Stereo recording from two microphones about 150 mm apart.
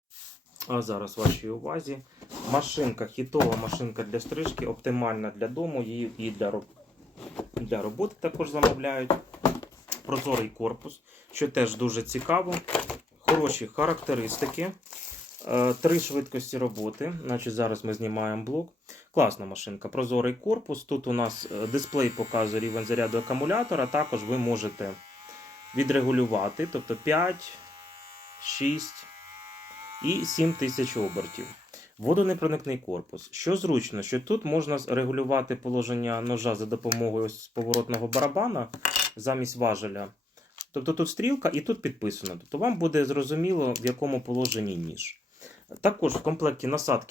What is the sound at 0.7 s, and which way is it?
Speech, 20° right (ahead or behind).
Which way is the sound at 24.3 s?
25° right (ahead or behind).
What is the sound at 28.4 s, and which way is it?
Speech, 25° right (ahead or behind).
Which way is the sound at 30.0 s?
25° right (ahead or behind).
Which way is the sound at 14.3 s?
10° left (ahead or behind).